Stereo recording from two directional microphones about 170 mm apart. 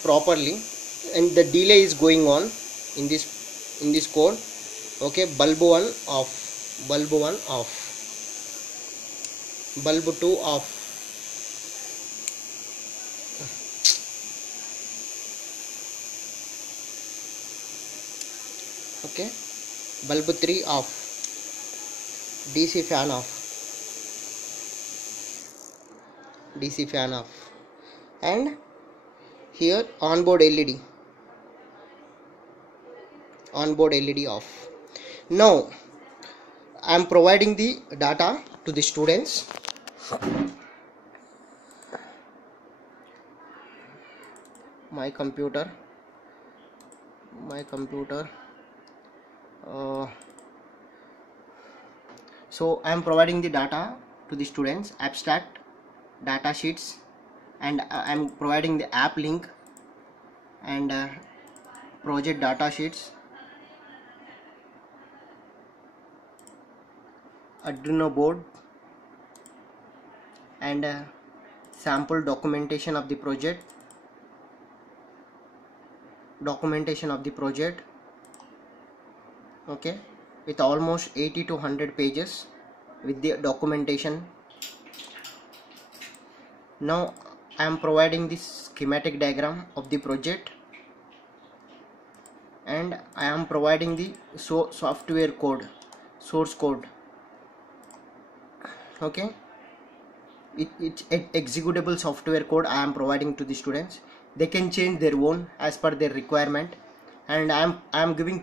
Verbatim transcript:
properly, and the delay is going on in this in this code. Okay, bulb one off, bulb one off, bulb two off. Okay, bulb three off, D C fan off, D C fan off, and here onboard L E D, onboard L E D off. Now I am providing the data to the students. My computer, my computer. Uh, so I am providing the data to the students, abstract, data sheets, and I am providing the app link and uh, project data sheets, Arduino board, and uh, sample documentation of the project, documentation of the project. Okay, with almost eighty to one hundred pages with the documentation. Now I am providing this schematic diagram of the project, and I am providing the so software code, source code. Okay, it, it's an executable software code I am providing to the students. They can change their own as per their requirement, and I am I am giving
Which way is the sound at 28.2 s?
25° right (ahead or behind).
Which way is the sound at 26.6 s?
10° right (ahead or behind).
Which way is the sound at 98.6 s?
15° left (ahead or behind).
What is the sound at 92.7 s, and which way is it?
Speech, 10° left (ahead or behind).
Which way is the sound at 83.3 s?
15° left (ahead or behind).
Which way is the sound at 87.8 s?
10° left (ahead or behind).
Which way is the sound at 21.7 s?
Centre (ahead or behind).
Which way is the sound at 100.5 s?
15° left (ahead or behind).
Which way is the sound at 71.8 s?
5° left (ahead or behind).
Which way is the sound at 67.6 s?
5° left (ahead or behind).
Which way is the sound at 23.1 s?
Centre (ahead or behind).